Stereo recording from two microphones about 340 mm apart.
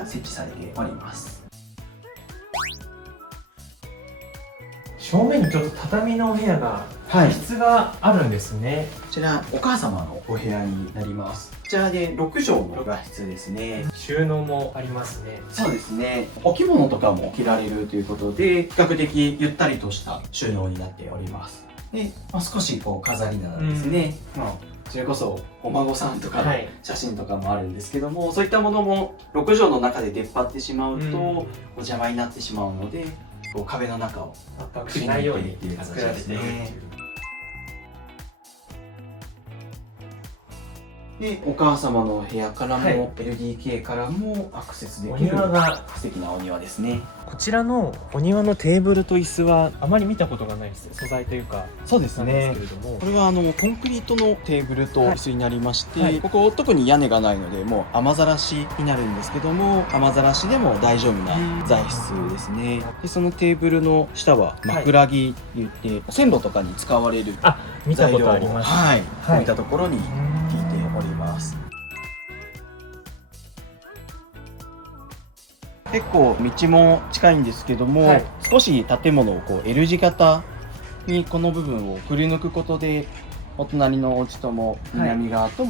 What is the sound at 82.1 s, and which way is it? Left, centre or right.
Speech, centre.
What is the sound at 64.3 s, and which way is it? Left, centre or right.
Speech, centre.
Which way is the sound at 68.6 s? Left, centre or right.
Centre.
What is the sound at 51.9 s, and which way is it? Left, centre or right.
Speech, left.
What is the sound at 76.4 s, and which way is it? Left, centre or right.
Speech, right.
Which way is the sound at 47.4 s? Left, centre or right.
Centre.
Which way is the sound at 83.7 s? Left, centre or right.
Centre.